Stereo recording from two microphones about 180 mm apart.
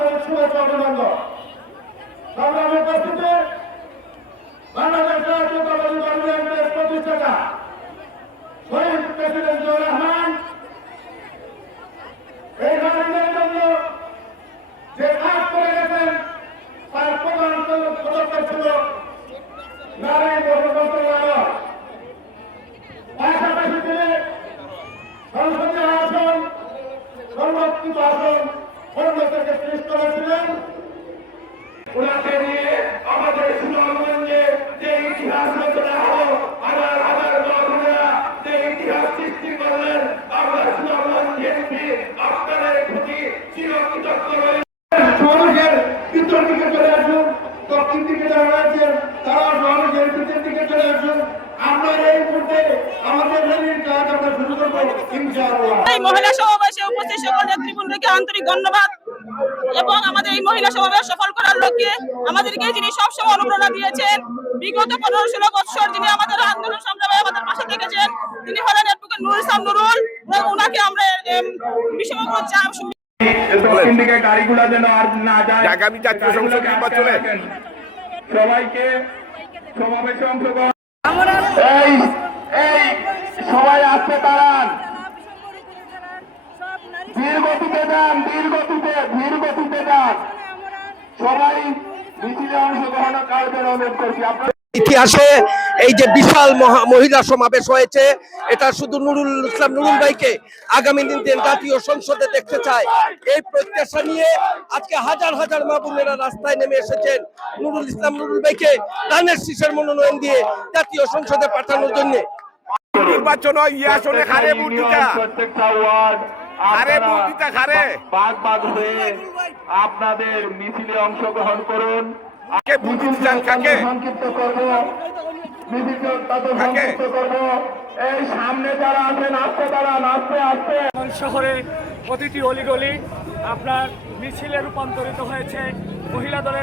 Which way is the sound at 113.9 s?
15° right (ahead or behind).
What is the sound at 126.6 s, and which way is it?
A man's voice, centre (ahead or behind).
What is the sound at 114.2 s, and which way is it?
A man's voice, 10° right (ahead or behind).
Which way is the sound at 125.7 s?
20° right (ahead or behind).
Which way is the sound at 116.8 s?
10° right (ahead or behind).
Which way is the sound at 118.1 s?
40° right (ahead or behind).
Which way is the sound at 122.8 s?
20° right (ahead or behind).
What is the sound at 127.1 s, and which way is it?
A man's voice, 20° right (ahead or behind).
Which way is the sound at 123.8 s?
20° right (ahead or behind).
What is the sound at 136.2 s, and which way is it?
A man's voice, 10° right (ahead or behind).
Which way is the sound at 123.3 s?
Centre (ahead or behind).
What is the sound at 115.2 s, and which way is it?
A man's voice, 40° right (ahead or behind).